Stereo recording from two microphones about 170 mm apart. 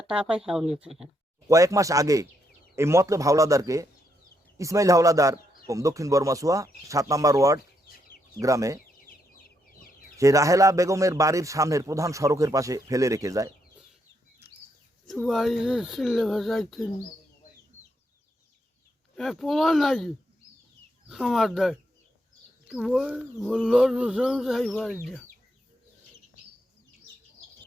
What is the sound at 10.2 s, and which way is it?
A man's voice, 20° right (ahead or behind).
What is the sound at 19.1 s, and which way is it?
Speech, centre (ahead or behind).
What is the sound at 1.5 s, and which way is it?
A man's voice, 20° right (ahead or behind).